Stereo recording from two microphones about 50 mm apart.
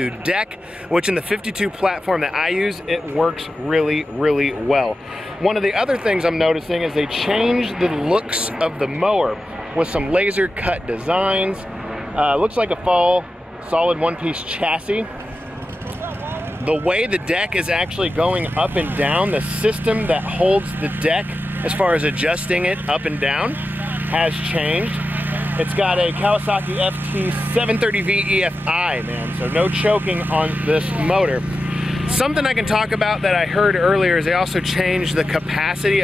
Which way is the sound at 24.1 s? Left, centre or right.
Right.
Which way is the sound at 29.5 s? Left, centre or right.
Right.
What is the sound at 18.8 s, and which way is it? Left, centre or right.
Speech, right.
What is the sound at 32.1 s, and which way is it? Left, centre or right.
Speech, centre.